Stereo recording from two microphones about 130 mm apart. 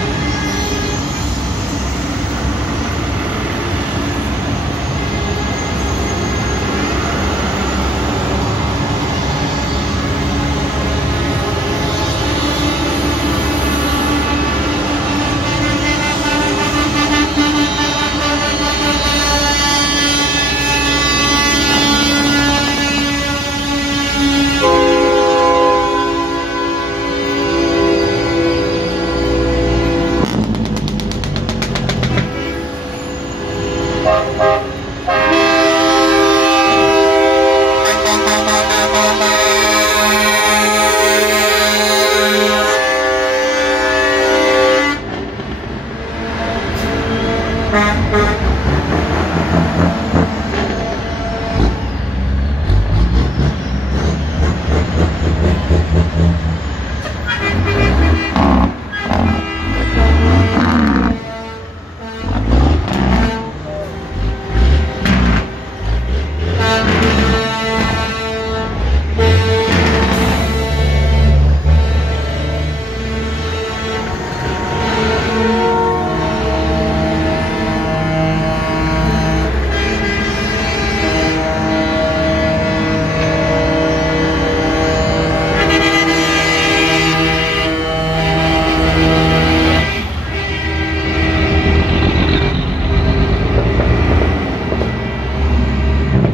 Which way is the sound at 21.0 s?
10° right (ahead or behind).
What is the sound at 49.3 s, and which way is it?
Vehicle, 15° right (ahead or behind).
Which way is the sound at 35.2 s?
5° right (ahead or behind).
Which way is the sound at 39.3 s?
10° right (ahead or behind).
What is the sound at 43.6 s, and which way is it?
Train, centre (ahead or behind).